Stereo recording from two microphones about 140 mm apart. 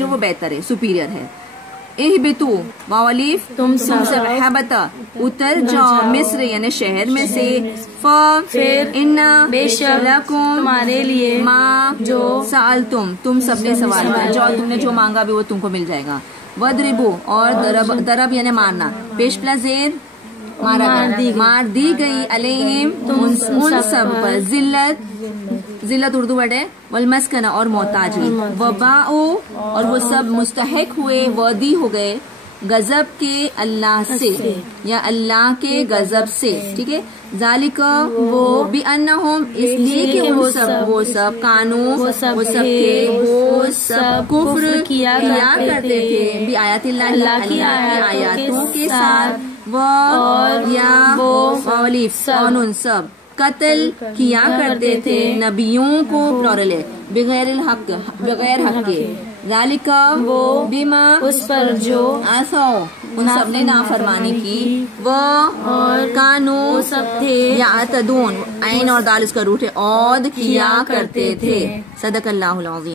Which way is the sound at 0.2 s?
45° right (ahead or behind).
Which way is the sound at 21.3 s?
40° right (ahead or behind).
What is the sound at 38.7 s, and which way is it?
A woman's voice, 40° right (ahead or behind).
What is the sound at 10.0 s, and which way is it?
Speech, 40° right (ahead or behind).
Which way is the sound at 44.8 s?
25° left (ahead or behind).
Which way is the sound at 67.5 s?
35° right (ahead or behind).